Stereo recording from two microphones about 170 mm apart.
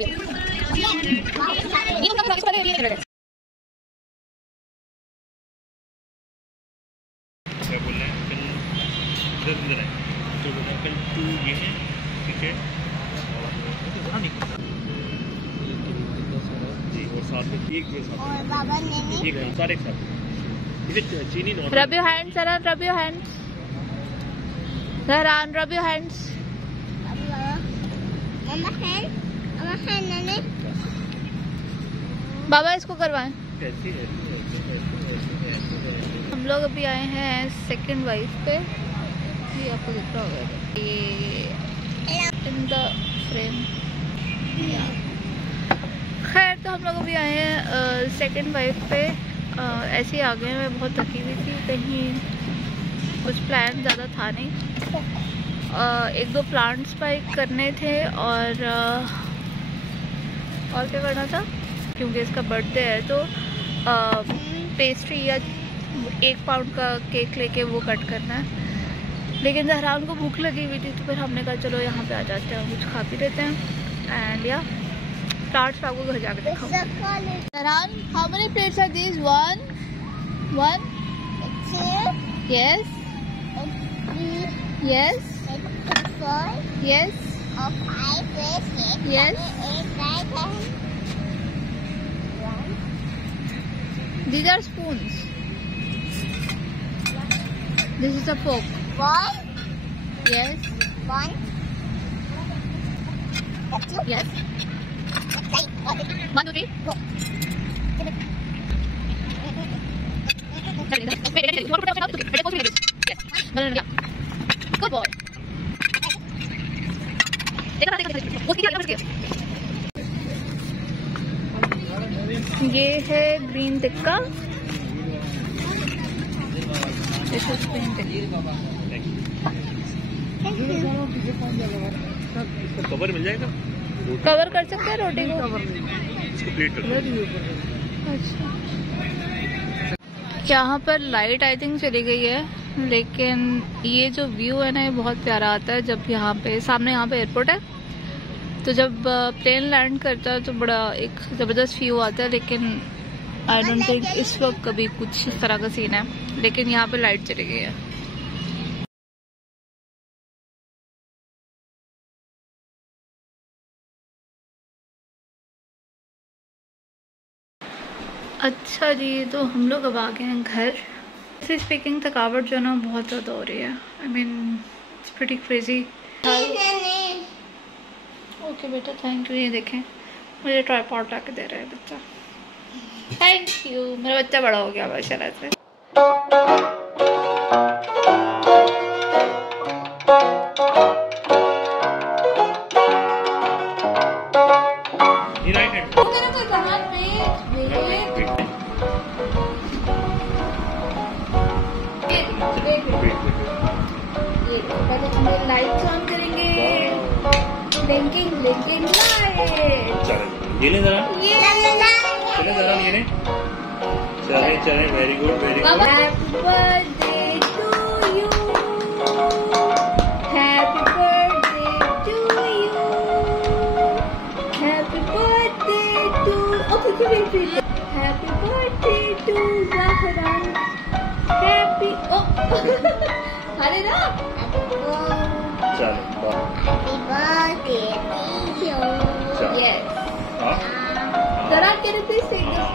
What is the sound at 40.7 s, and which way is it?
Music, 25° right (ahead or behind).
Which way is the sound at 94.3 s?
20° left (ahead or behind).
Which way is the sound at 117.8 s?
5° left (ahead or behind).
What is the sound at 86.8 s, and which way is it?
Speech, 20° left (ahead or behind).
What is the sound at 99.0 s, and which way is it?
Speech, 10° left (ahead or behind).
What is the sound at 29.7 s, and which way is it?
Speech, centre (ahead or behind).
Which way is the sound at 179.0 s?
20° left (ahead or behind).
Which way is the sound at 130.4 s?
45° right (ahead or behind).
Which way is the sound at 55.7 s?
15° left (ahead or behind).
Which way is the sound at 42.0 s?
75° left (ahead or behind).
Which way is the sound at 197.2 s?
Centre (ahead or behind).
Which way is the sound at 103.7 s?
20° left (ahead or behind).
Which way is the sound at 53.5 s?
5° left (ahead or behind).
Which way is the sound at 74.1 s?
15° left (ahead or behind).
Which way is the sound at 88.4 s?
10° left (ahead or behind).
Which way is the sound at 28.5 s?
10° right (ahead or behind).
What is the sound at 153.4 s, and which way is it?
A woman's voice, 40° left (ahead or behind).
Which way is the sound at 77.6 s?
25° left (ahead or behind).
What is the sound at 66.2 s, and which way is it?
Speech, 15° left (ahead or behind).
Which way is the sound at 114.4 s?
Centre (ahead or behind).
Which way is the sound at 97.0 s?
20° right (ahead or behind).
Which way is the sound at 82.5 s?
25° left (ahead or behind).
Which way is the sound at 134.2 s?
10° right (ahead or behind).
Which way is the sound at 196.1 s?
25° left (ahead or behind).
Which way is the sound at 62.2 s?
10° left (ahead or behind).